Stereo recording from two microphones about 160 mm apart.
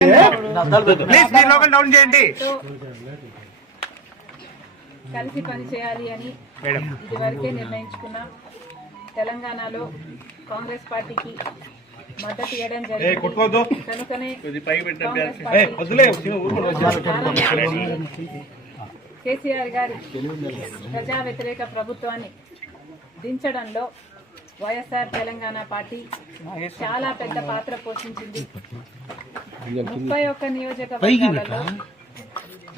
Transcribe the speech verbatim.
Please మీరు local down చేయండి. కలిసి పని చేయాలి అని ఇదివరకే నిర్ణయించుకున్నాం. తెలంగాణలో కాంగ్రెస్ పార్టీకి మద్దతు ఇవ్వడం జరిగింది. కనుకనే కేసీఆర్ గారి ప్రజా వ్యతిరేక ప్రభుత్వాన్ని దించడంలో వైఎస్ఆర్ తెలంగాణ పార్టీ చాలా పెద్ద పాత్ర పోషించింది. ముప్పై ఒక్క నియోజకవర్గాలలో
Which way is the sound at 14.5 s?
90° left.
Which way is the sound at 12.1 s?
70° left (ahead or behind).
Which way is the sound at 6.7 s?
30° left (ahead or behind).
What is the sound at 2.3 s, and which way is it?
Speech, 20° left (ahead or behind).